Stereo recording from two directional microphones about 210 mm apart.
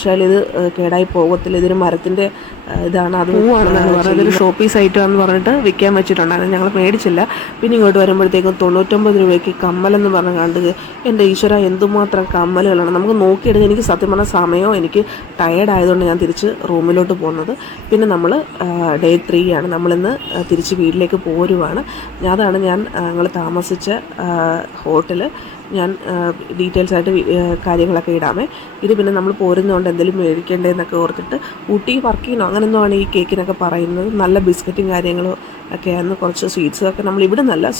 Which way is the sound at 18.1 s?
25° left (ahead or behind).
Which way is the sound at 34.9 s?
30° left (ahead or behind).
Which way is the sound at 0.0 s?
25° left (ahead or behind).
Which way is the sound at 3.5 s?
40° left (ahead or behind).